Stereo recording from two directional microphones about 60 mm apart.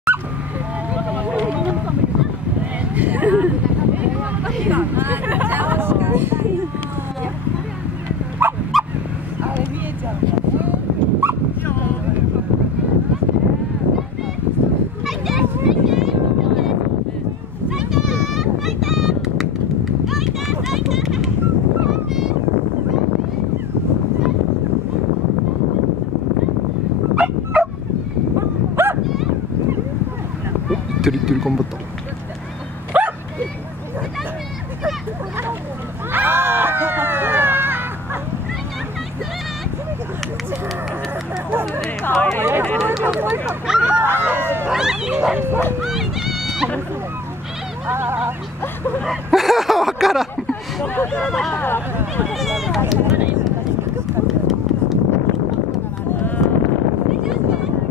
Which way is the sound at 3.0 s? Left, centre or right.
Right.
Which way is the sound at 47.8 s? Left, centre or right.
Right.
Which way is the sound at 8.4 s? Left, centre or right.
Right.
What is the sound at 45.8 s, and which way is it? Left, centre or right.
Goat, centre.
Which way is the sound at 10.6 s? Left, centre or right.
Right.